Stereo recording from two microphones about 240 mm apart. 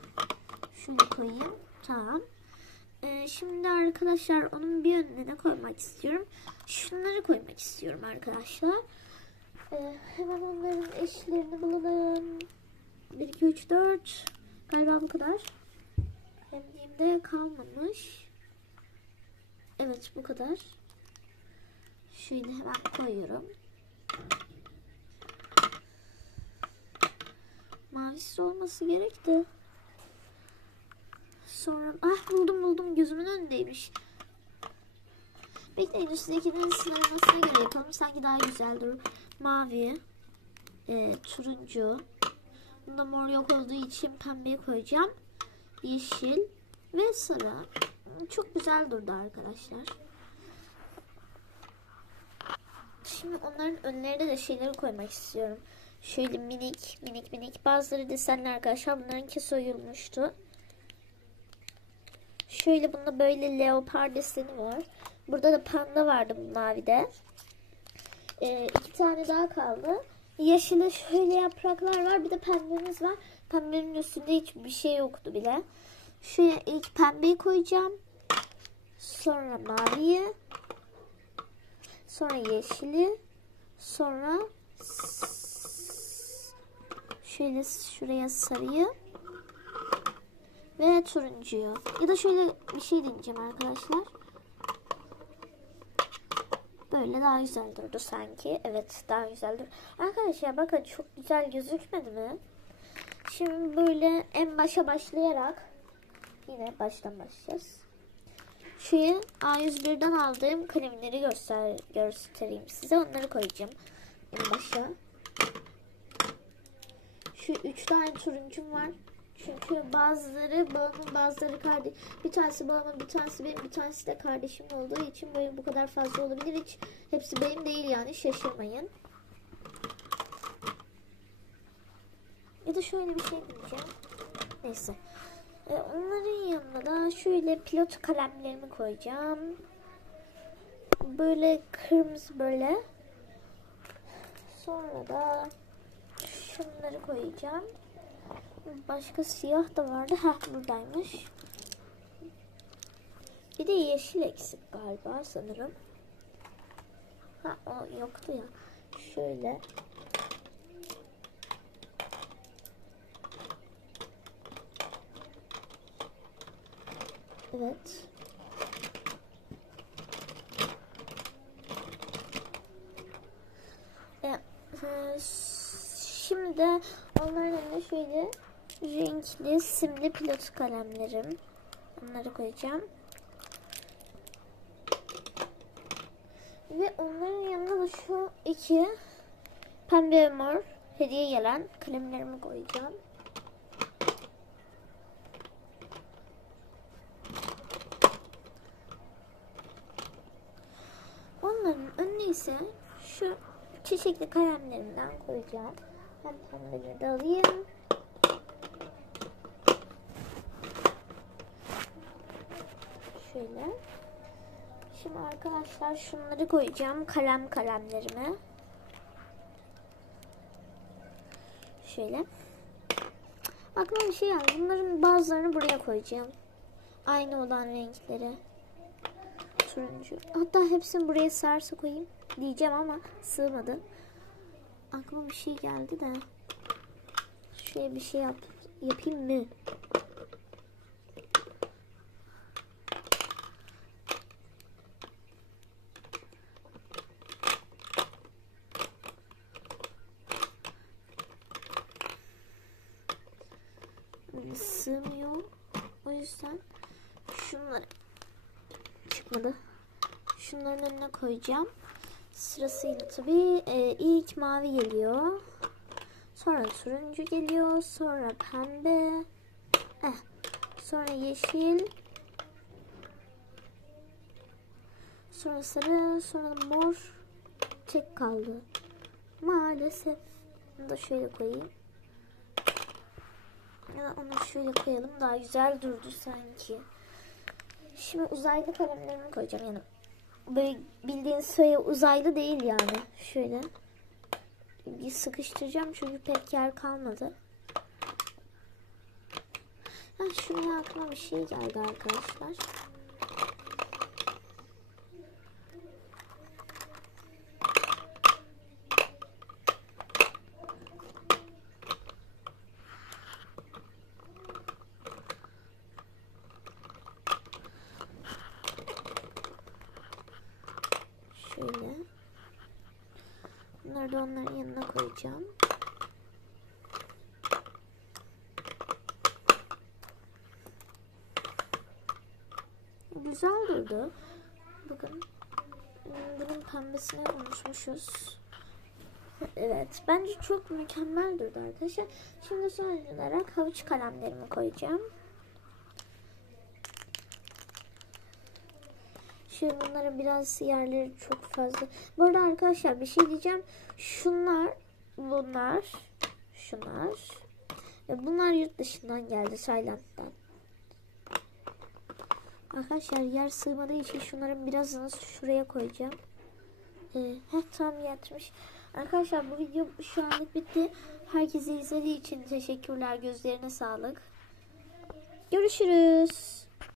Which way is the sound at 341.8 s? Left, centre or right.
Right.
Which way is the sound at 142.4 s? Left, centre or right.
Right.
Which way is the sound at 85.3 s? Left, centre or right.
Right.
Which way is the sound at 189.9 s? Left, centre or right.
Right.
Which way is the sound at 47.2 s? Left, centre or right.
Right.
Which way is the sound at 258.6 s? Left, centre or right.
Right.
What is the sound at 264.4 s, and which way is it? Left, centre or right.
Speech, right.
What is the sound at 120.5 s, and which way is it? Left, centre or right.
A child's voice, right.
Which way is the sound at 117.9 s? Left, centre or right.
Right.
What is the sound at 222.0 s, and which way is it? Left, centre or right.
Speech, right.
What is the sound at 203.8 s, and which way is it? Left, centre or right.
A woman's voice, right.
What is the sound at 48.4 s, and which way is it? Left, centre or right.
A woman's voice, right.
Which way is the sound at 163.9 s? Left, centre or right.
Right.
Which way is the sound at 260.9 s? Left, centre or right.
Right.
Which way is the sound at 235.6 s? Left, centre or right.
Right.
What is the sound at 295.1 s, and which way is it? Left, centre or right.
Speech, right.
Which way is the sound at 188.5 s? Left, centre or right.
Right.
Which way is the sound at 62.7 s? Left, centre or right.
Right.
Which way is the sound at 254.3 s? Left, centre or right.
Right.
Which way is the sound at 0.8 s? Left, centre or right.
Right.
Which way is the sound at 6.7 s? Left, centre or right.
Right.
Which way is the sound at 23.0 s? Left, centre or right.
Right.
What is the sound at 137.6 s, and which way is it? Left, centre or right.
Speech, right.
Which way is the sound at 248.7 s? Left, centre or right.
Right.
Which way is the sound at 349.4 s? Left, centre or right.
Right.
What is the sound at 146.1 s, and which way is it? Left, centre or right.
Speech, right.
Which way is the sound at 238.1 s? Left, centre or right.
Right.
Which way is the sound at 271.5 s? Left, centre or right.
Right.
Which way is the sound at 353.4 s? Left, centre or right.
Right.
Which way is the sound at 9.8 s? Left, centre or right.
Right.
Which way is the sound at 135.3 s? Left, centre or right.
Right.